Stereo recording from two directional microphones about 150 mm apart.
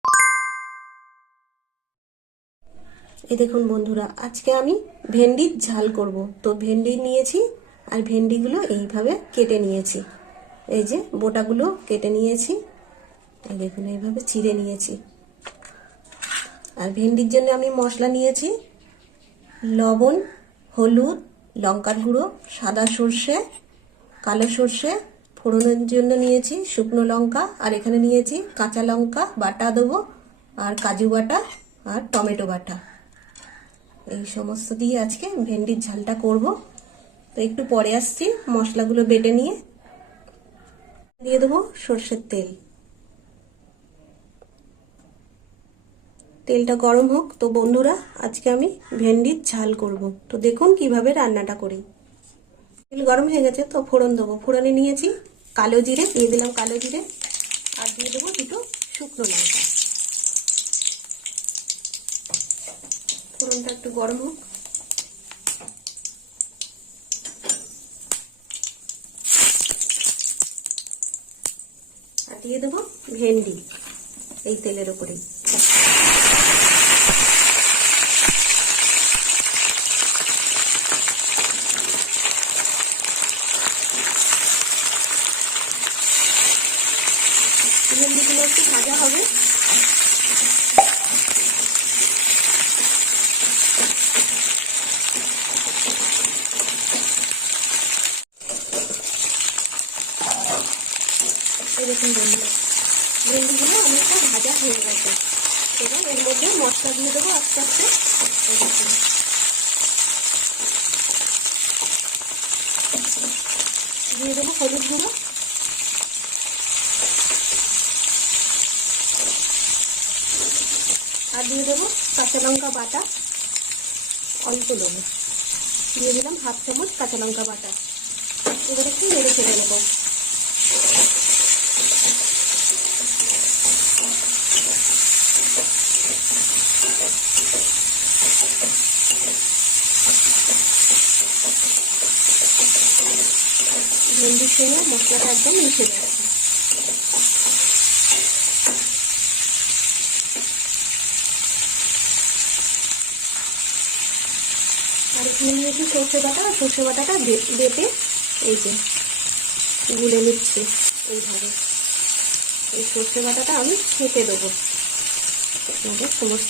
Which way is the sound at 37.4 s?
50° right (ahead or behind).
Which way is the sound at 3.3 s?
45° right (ahead or behind).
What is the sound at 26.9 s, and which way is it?
Speech, 55° right (ahead or behind).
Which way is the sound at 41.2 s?
90° right.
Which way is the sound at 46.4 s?
90° right.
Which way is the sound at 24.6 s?
55° right (ahead or behind).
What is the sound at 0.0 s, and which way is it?
Ding, centre (ahead or behind).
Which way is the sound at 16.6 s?
50° right (ahead or behind).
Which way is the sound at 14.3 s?
50° right (ahead or behind).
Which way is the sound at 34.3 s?
55° right (ahead or behind).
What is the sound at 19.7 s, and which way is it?
A woman's voice, 55° right (ahead or behind).